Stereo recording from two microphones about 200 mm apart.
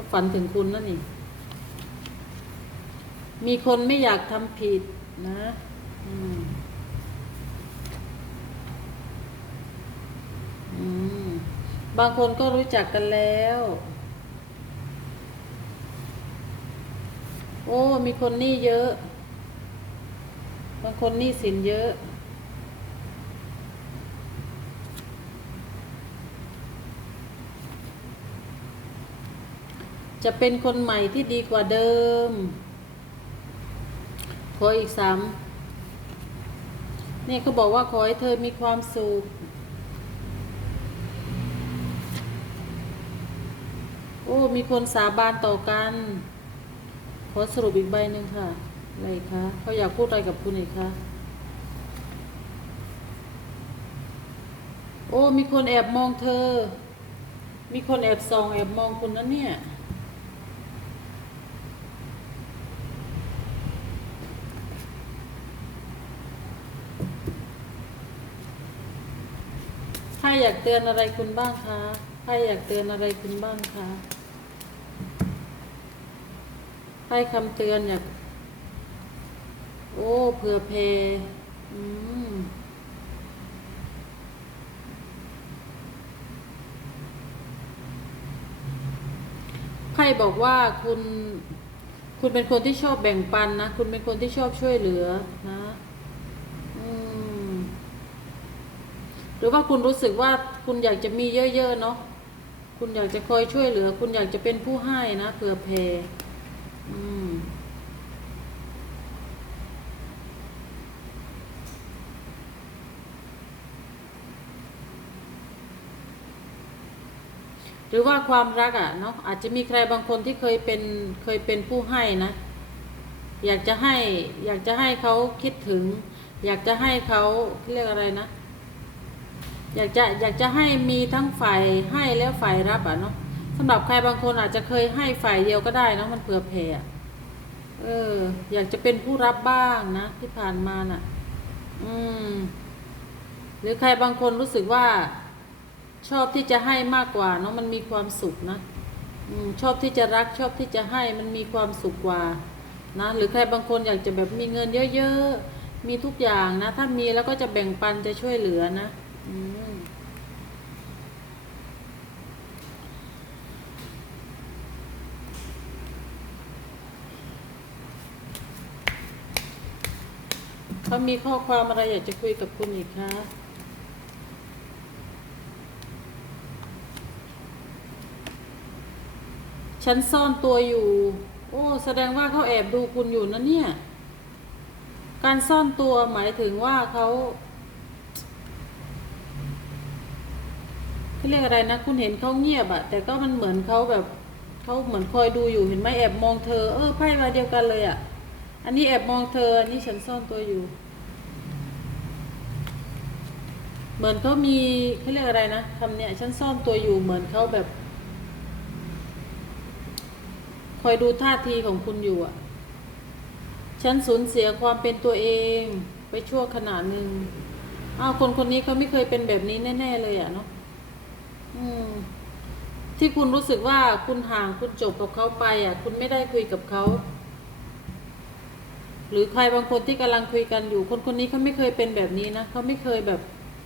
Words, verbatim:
ฝันถึงคุณนั่นนี่มีคนไม่อยากทำผิดนะอืมอืมบางคนก็รู้จักกันแล้วโอ้มีคนหนี้เยอะบางคนหนี้สินเยอะจะเป็นคนใหม่ที่ดีกว่าเดิมขออีกสามนี่เขาบอกว่าขอให้เธอมีความสุขโอ้มีคนสาบานต่อกันขอสรุปอีกใบหนึ่งค่ะอะไรคะเขาอยากพูดอะไรกับคุณอีกคะโอ้มีคนแอบมองเธอมีคนแอบส่องแอบมองคุณนั้นเนี่ยใครอยากเตือนอะไรคุณบ้างคะใครอยากเตือนอะไรคุณบ้างคะให้คำเตือนอยากโอ้เผื่อแผ่อืมใครบอกว่าคุณคุณเป็นคนที่ชอบแบ่งปันนะคุณเป็นคนที่ชอบช่วยเหลือนะอืมหรือว่าคุณรู้สึกว่าคุณอยากจะมีเยอะๆเนาะคุณอยากจะคอยช่วยเหลือคุณอยากจะเป็นผู้ให้นะเผื่อแผ่อืมหรือว่าความรักอ่ะเนาะอาจจะมีใครบางคนที่เคยเป็นเคยเป็นผู้ให้นะอยากจะให้อยากจะให้เขาคิดถึงอยากจะให้เขาเรียกอะไรนะอยากจะอยากจะให้มีทั้งฝ่ายให้แล้วฝ่ายรับอ่ะเนาะสำหรับใครบางคนอาจจะเคยให้ฝ่ายเดียวก็ได้เนาะมันเผื่อแผ่เอออยากจะเป็นผู้รับบ้างนะที่ผ่านมาน่ะอืมหรือใครบางคนรู้สึกว่าชอบที่จะให้มากกว่าเนาะมันมีความสุขนะอืมชอบที่จะรักชอบที่จะให้มันมีความสุขกว่านะหรือใครบางคนอยากจะแบบมีเงินเยอะๆมีทุกอย่างนะถ้ามีแล้วก็จะแบ่งปันจะช่วยเหลือนะอืมเขามีข้อความอะไรอยากจะคุยกับคุณอีกคะฉันซ่อนตัวอยู่โอ้แสดงว่าเขาแอบดูคุณอยู่นะเนี่ยการซ่อนตัวหมายถึงว่าเขาเขาเรียกอะไรนะคุณเห็นเขาเงียบอะแต่ก็มันเหมือนเขาแบบเขาเหมือนคอยดูอยู่เห็นไหมแอบมองเธอเออไพ่ใบเดียวกันเลยอะอันนี้แอบมองเธออันนี้ฉันซ่อนตัวอยู่เหมือนเขามีเขาเรียกอะไรนะคำเนี้ยฉันซ่อนตัวอยู่เหมือนเขาแบบคอยดูท่าทีของคุณอยู่อ่ะฉันสูญเสียความเป็นตัวเองไปชั่วขณะหนึ่งอ้าวคนคนนี้เขาไม่เคยเป็นแบบนี้แน่ๆเลยอ่ะเนาะอืมที่คุณรู้สึกว่าคุณห่างคุณจบกับเขาไปอ่ะคุณไม่ได้คุยกับเขาหรือใครบางคนที่กำลังคุยกันอยู่คนคนนี้เขาไม่เคยเป็นแบบนี้นะเขาไม่เคยแบบ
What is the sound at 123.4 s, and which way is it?
A woman's voice, 25° left (ahead or behind).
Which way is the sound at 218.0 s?
25° left (ahead or behind).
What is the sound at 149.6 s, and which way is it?
A woman's voice, 25° left (ahead or behind).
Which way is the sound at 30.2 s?
25° left (ahead or behind).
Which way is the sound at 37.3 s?
25° left (ahead or behind).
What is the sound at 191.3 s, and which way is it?
A woman's voice, 35° left (ahead or behind).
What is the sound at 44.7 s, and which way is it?
A woman's voice, 30° left (ahead or behind).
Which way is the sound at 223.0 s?
25° left (ahead or behind).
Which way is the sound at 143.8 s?
25° left (ahead or behind).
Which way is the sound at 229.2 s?
30° left (ahead or behind).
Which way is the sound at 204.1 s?
30° left (ahead or behind).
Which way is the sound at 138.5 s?
25° left (ahead or behind).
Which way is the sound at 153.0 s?
25° left (ahead or behind).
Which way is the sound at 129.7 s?
25° left (ahead or behind).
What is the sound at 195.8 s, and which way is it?
A woman's voice, 35° left (ahead or behind).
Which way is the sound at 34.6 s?
25° left (ahead or behind).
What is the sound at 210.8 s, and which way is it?
A woman's voice, 30° left (ahead or behind).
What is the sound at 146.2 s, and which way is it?
A woman's voice, 25° left (ahead or behind).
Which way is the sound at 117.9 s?
25° left (ahead or behind).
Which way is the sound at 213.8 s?
25° left (ahead or behind).